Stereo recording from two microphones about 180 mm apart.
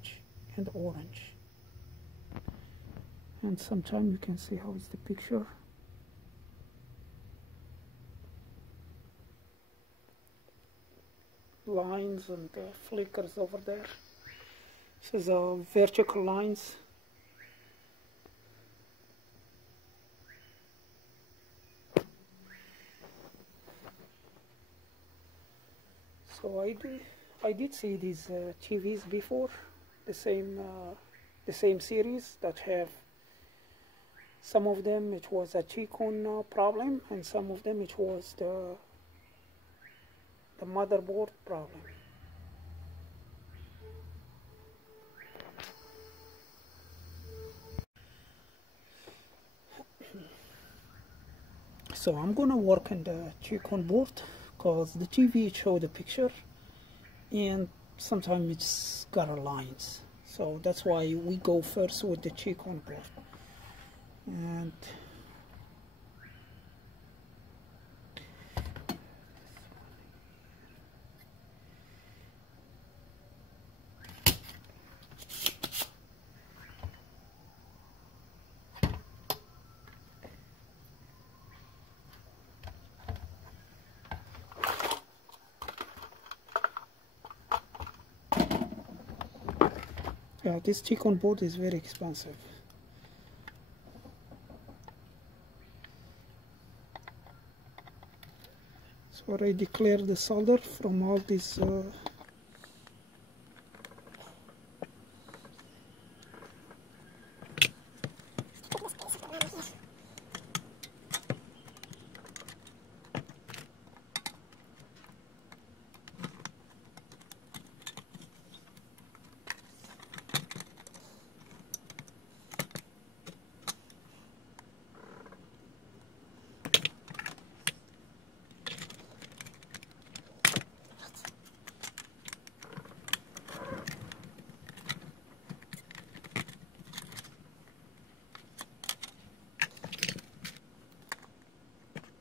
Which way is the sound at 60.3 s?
35° right (ahead or behind).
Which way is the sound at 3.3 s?
25° right (ahead or behind).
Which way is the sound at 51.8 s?
15° right (ahead or behind).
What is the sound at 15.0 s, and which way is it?
Speech, 45° right (ahead or behind).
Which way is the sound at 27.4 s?
15° right (ahead or behind).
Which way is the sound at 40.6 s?
15° right (ahead or behind).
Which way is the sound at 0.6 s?
30° right (ahead or behind).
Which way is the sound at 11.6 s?
25° right (ahead or behind).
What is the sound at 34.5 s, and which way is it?
Speech, 25° right (ahead or behind).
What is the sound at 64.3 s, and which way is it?
Speech, 40° right (ahead or behind).